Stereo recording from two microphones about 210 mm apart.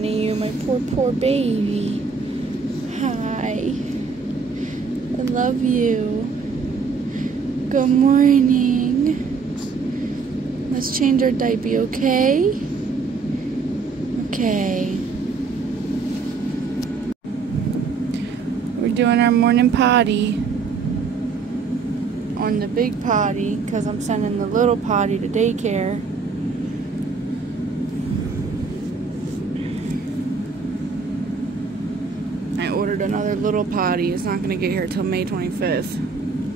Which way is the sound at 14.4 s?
40° right (ahead or behind).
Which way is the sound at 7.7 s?
40° right (ahead or behind).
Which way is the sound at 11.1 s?
40° right (ahead or behind).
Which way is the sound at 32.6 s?
45° right (ahead or behind).